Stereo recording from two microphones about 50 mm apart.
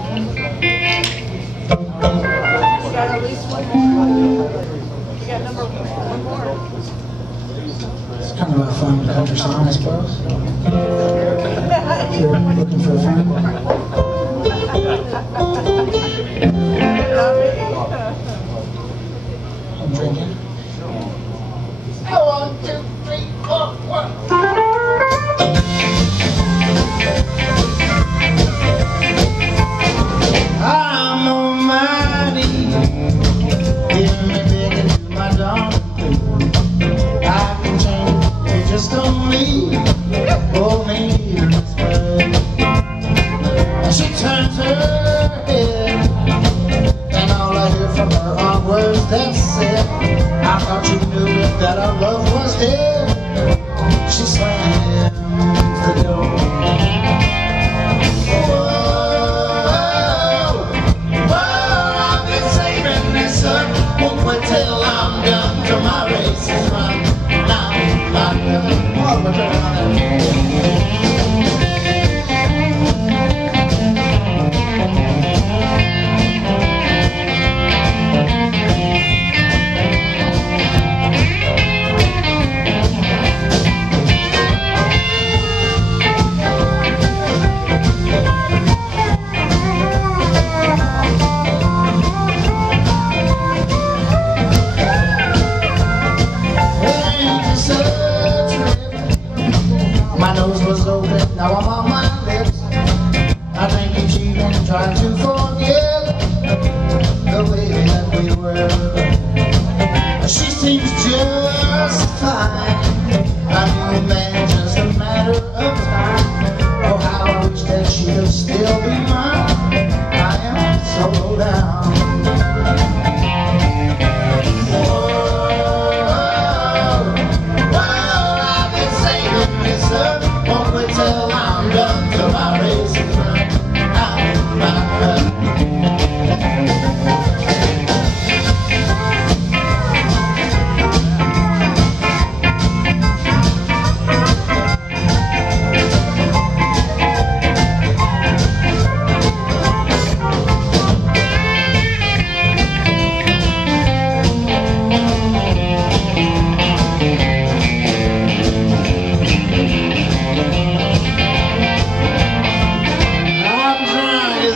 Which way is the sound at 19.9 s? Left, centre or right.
Right.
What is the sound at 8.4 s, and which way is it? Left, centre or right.
A man's voice, centre.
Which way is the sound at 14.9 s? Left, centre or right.
Centre.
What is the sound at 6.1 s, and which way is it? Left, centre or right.
Vehicle, centre.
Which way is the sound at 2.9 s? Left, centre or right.
Centre.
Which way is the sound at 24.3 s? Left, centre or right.
Right.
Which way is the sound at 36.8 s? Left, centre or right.
Right.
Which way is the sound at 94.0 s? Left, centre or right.
Centre.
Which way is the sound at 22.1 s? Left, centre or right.
Centre.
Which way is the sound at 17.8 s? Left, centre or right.
Centre.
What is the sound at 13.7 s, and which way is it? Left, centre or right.
Music, centre.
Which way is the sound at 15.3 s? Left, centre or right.
Right.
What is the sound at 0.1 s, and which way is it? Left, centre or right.
Music, right.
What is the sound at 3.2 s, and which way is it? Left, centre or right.
Music, centre.